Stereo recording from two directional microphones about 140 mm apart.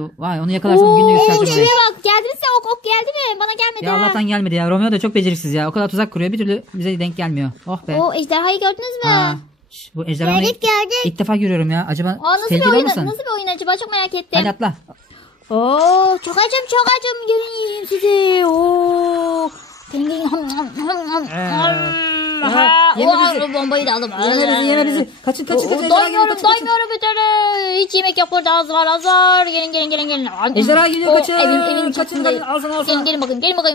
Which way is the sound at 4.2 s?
5° left (ahead or behind).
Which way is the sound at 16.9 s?
40° left (ahead or behind).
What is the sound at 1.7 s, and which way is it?
A child's voice, 40° left (ahead or behind).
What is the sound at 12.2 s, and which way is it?
A child's voice, 35° left (ahead or behind).